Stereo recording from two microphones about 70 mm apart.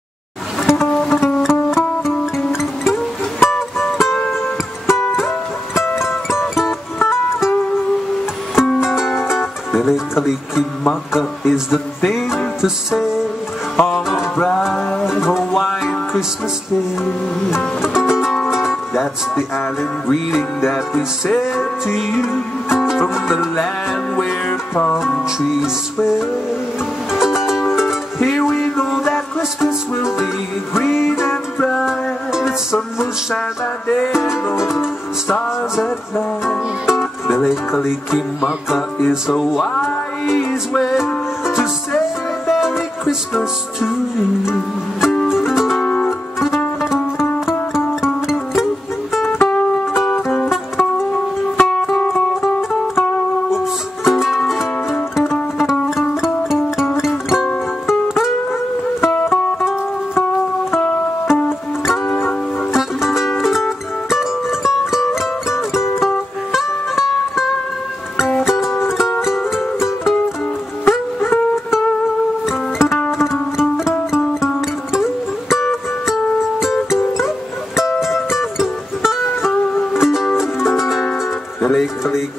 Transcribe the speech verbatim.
Mele Kalikimaka is the thing to say on a bright Hawaiian Christmas day. That's the island greeting that we said to you from the land where palm trees sway. Here we know that Christmas will be green and bright. The sun will shine by day and all the stars at night. Mele Kalikimaka is Hawaii's way to say Merry Christmas to you. Mele Kalikimaka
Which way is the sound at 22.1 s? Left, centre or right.
Left.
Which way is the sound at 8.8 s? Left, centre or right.
Centre.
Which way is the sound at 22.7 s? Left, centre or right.
Centre.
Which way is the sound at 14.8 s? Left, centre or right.
Centre.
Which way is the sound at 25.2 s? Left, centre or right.
Centre.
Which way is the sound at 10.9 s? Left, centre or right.
Centre.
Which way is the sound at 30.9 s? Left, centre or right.
Centre.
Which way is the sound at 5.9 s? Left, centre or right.
Left.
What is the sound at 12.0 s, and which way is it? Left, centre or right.
Music, centre.